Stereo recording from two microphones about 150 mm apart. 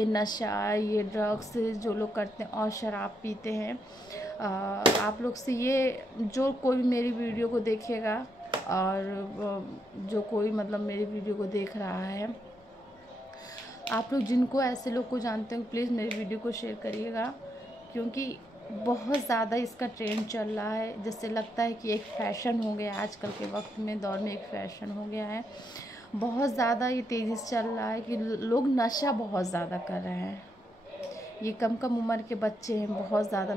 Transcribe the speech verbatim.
नशा, ये ड्रग्स जो लोग करते हैं और शराब पीते हैं, आ, आप लोग से ये जो कोई मेरी वीडियो को देखेगा और जो कोई मतलब मेरी वीडियो को देख रहा है, आप लोग जिनको ऐसे लोग को जानते हैं प्लीज़ मेरी वीडियो को शेयर करिएगा, क्योंकि बहुत ज़्यादा इसका ट्रेंड चल रहा है। जैसे लगता है कि एक फ़ैशन हो गया, आजकल के वक्त में दौर में एक फ़ैशन हो गया है। बहुत ज़्यादा ये तेज़ी से चल रहा है कि लोग नशा बहुत ज़्यादा कर रहे हैं। ये कम कम उम्र के बच्चे हैं, बहुत ज़्यादा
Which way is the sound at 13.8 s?
15° left (ahead or behind).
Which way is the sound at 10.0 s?
20° left (ahead or behind).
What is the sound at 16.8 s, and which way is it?
A woman's voice, 20° left (ahead or behind).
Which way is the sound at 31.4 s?
20° left (ahead or behind).